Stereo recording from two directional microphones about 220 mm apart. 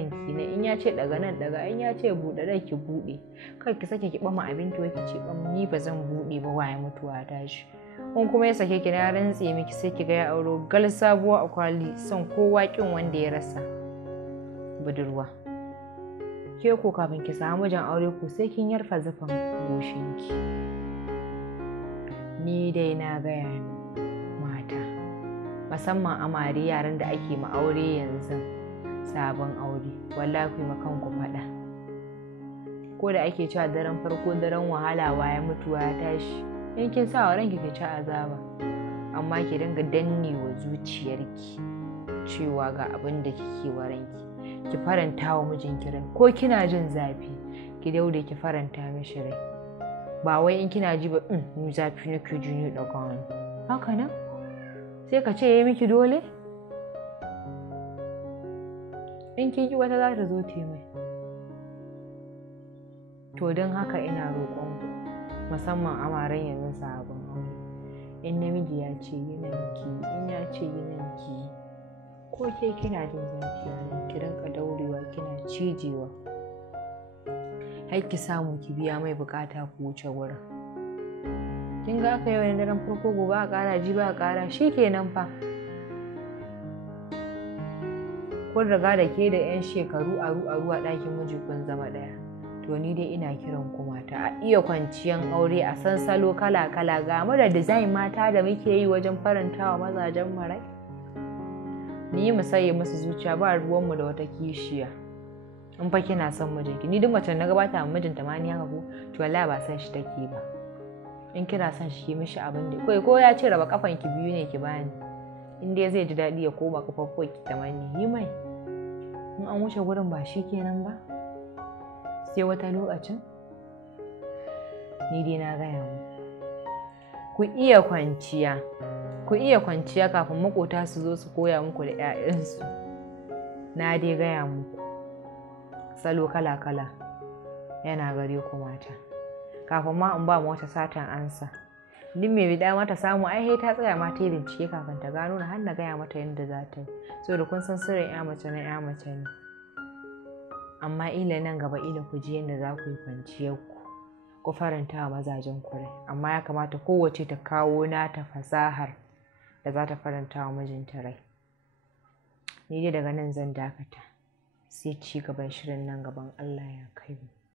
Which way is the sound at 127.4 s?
10° right (ahead or behind).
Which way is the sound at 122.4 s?
15° right (ahead or behind).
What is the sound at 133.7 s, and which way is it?
Speech, 10° right (ahead or behind).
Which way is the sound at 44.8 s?
10° right (ahead or behind).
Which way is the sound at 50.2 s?
15° right (ahead or behind).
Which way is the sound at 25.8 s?
20° right (ahead or behind).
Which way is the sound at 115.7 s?
10° right (ahead or behind).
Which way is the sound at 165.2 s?
15° right (ahead or behind).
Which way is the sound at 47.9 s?
10° right (ahead or behind).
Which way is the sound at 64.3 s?
Centre (ahead or behind).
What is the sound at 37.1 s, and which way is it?
Speech, 10° right (ahead or behind).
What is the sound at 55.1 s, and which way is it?
A woman's voice, 10° right (ahead or behind).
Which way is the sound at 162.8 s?
10° right (ahead or behind).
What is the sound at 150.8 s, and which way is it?
A woman's voice, 15° right (ahead or behind).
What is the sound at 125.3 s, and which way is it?
Speech, 15° right (ahead or behind).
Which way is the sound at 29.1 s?
15° right (ahead or behind).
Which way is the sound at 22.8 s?
10° right (ahead or behind).